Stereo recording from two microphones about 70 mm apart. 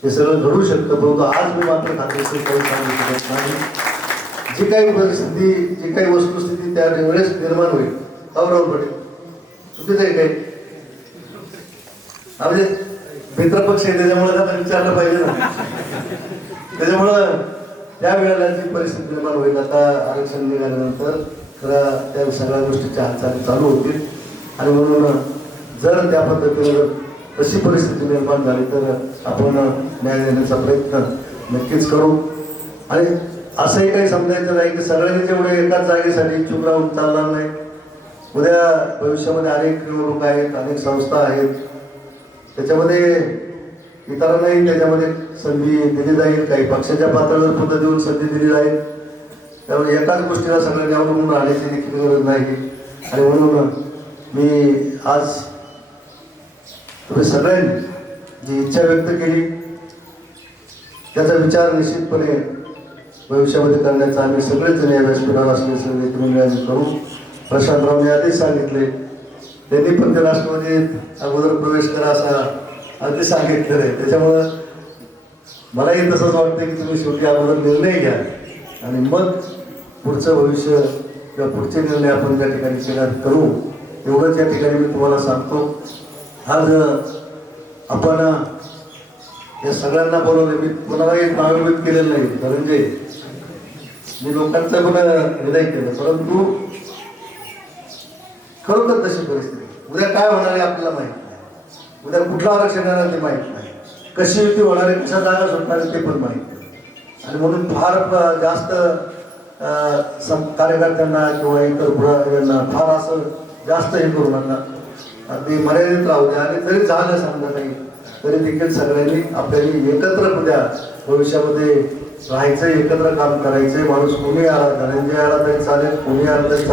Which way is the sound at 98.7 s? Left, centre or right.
Right.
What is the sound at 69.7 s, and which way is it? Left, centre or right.
A man's voice, right.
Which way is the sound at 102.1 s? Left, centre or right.
Right.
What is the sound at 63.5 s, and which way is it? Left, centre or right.
A man's voice, right.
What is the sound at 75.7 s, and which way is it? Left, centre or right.
A man's voice, right.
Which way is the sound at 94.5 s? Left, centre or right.
Right.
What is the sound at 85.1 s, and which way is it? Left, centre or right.
A man's voice, right.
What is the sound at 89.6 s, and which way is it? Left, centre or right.
A man's voice, right.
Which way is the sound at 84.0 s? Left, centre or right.
Right.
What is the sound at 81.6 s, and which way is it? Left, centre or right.
A man's voice, right.